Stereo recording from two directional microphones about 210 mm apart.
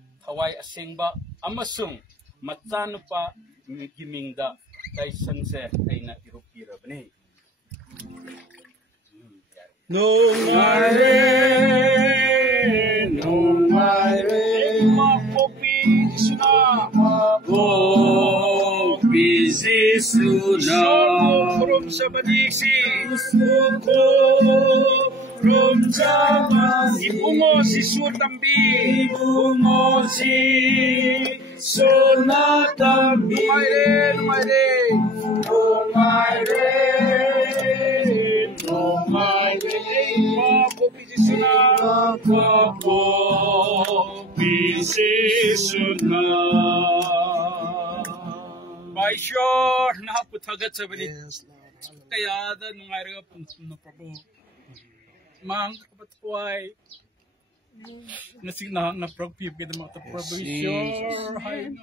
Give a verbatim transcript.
thawai asengba amasung machanupa gimingda taisanse aina irupirabani Nungare Nungare Mapopi Jisuna Mapopi Jisuna From Sabadiksi Suko From Sabadiksi Ibungo si Sutambi Ibungo si Sunatambi Numaire Numaire Numaire Mapopi Jisuna Mapopi Jisuna Baishor Nahaputhagat Sabani Kayada Numaira Punsuna Prabhu Mang Kapatwai Nasing na na Prabhu Prabhu Shor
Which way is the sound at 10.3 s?
Centre (ahead or behind).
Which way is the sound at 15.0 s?
50° right (ahead or behind).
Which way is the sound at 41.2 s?
65° right (ahead or behind).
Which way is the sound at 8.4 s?
5° left (ahead or behind).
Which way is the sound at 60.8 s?
30° right (ahead or behind).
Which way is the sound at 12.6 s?
55° right (ahead or behind).